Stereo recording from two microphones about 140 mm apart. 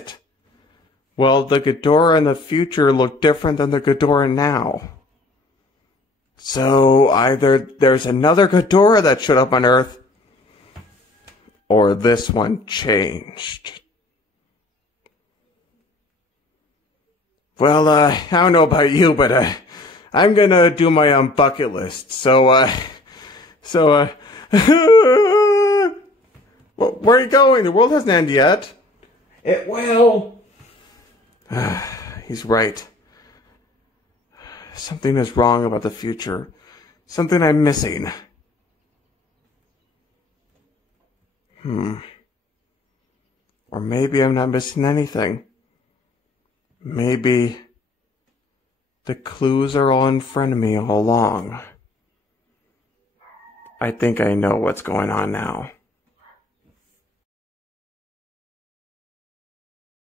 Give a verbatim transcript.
Well, the Ghidorah in the future look different than the Ghidorah now. So either there's another Ghidorah that showed up on Earth, or this one changed. Well, uh, I don't know about you, but uh, I'm gonna do my own bucket list. So, uh, so, uh, well, where are you going? The world hasn't ended yet. It will. He's right. Something is wrong about the future. Something I'm missing. Hmm. Or maybe I'm not missing anything. Maybe the clues are all in front of me all along. I think I know what's going on now.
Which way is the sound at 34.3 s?
25° left (ahead or behind).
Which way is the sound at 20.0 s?
35° left (ahead or behind).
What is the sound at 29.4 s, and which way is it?
A man's voice, 45° left (ahead or behind).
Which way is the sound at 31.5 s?
25° left (ahead or behind).